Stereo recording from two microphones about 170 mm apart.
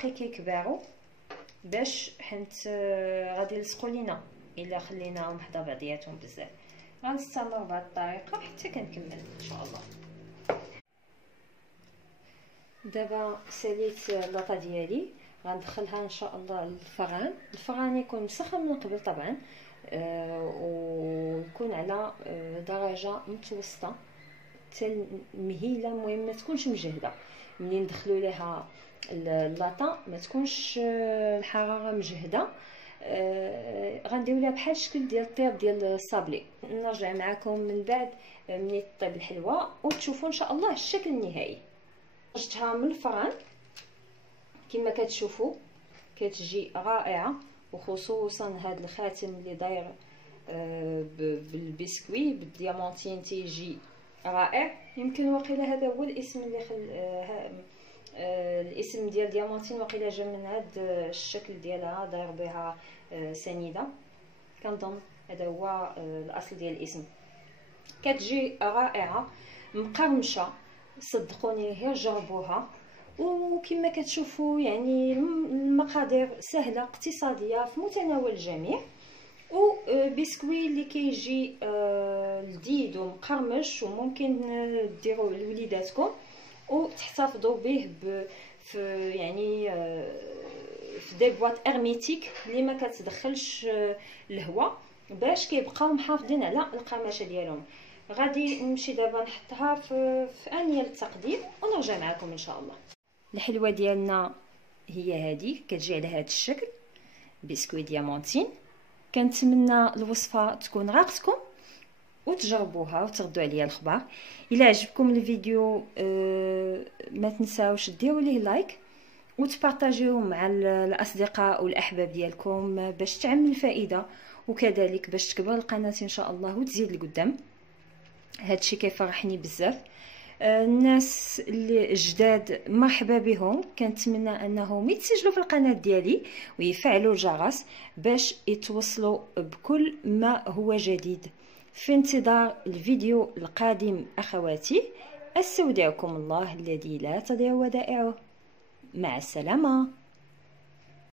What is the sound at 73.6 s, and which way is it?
A woman's voice, 45° right (ahead or behind).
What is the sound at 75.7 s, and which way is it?
A woman's voice, 40° right (ahead or behind).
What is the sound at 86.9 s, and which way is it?
Speech, 30° right (ahead or behind).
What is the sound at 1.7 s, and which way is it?
Speech, 45° right (ahead or behind).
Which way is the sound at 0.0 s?
45° right (ahead or behind).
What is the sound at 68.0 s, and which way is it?
A woman's voice, 30° right (ahead or behind).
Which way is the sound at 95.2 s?
35° right (ahead or behind).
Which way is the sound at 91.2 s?
40° right (ahead or behind).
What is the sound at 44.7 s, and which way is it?
A woman's voice, 35° right (ahead or behind).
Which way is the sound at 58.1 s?
35° right (ahead or behind).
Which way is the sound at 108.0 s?
45° right (ahead or behind).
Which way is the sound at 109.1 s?
35° right (ahead or behind).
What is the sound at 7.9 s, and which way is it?
Speech, 45° right (ahead or behind).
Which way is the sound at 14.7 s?
35° right (ahead or behind).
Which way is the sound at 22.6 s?
40° right (ahead or behind).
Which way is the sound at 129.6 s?
45° right (ahead or behind).